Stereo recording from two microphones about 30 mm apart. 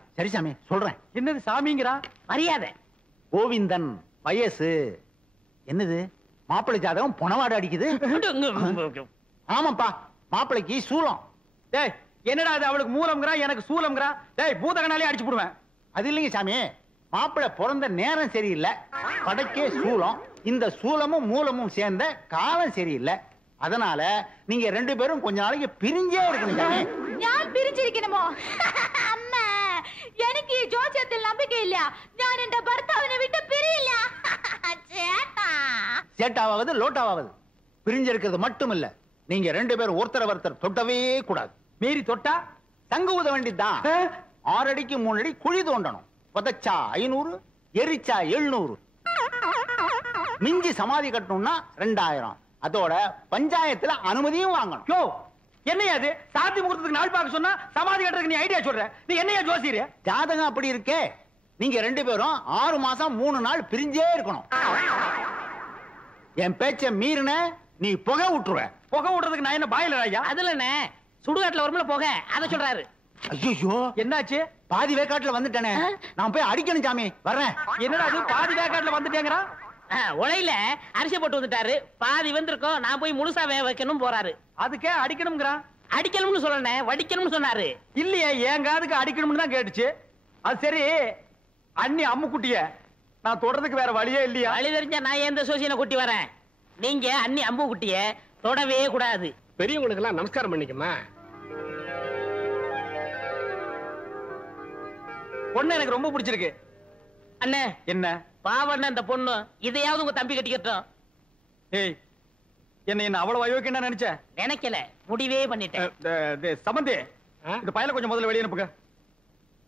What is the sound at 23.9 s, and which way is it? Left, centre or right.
A man's voice, left.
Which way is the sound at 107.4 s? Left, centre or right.
Left.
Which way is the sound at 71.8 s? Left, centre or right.
Left.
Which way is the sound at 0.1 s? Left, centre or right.
Left.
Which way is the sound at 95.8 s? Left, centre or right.
Left.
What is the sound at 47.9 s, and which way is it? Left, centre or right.
A woman's voice, left.